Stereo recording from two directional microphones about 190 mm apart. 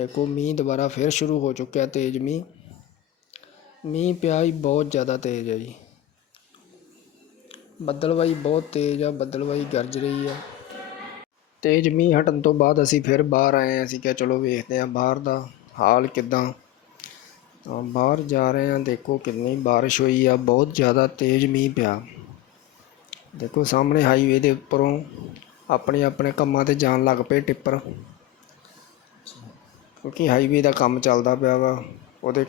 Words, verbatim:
ਦੇਖੋ ਮੀਂਹ ਦੁਬਾਰਾ ਫਿਰ ਸ਼ੁਰੂ ਹੋ ਚੁੱਕਿਆ ਤੇਜ਼ ਮੀਂਹ ਮੀਂਹ ਪਿਆ ਹੀ ਬਹੁਤ ਜ਼ਿਆਦਾ ਤੇਜ਼ ਹੈ ਜੀ। ਬੱਦਲਵਾਈ ਬਹੁਤ ਤੇਜ਼ ਆ, ਬੱਦਲਵਾਈ ਗਰਜ ਰਹੀ ਆ। ਤੇਜ਼ ਮੀਂਹ ਹਟਣ ਤੋਂ ਬਾਅਦ ਅਸੀਂ ਫਿਰ ਬਾਹਰ ਆਏ ਹਾਂ। ਅਸੀਂ ਕਿਹਾ ਚਲੋ ਵੇਖਦੇ ਹਾਂ ਬਾਹਰ ਦਾ ਹਾਲ ਕਿੱਦਾਂ। ਤਾਂ ਬਾਹਰ ਜਾ ਰਹੇ ਹਾਂ, ਦੇਖੋ ਕਿੰਨੀ ਬਾਰਿਸ਼ ਹੋਈ ਆ, ਬਹੁਤ ਜ਼ਿਆਦਾ ਤੇਜ਼ ਮੀਂਹ ਪਿਆ। ਦੇਖੋ ਸਾਹਮਣੇ ਹਾਈਵੇ ਦੇ ਉੱਪਰੋਂ ਆਪਣੇ ਆਪਣੇ ਕੰਮਾਂ 'ਤੇ ਜਾਣ ਲੱਗ ਪਏ ਟਿੱਪਰ, ਕਿਉਂਕਿ ਹਾਈਵੇ ਦਾ ਕੰਮ ਚੱਲਦਾ ਪਿਆ ਵਾ, ਉਹਦੇ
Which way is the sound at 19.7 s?
45° left (ahead or behind).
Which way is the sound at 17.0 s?
45° left (ahead or behind).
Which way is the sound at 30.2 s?
45° left (ahead or behind).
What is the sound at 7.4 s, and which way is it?
Speech, 30° left (ahead or behind).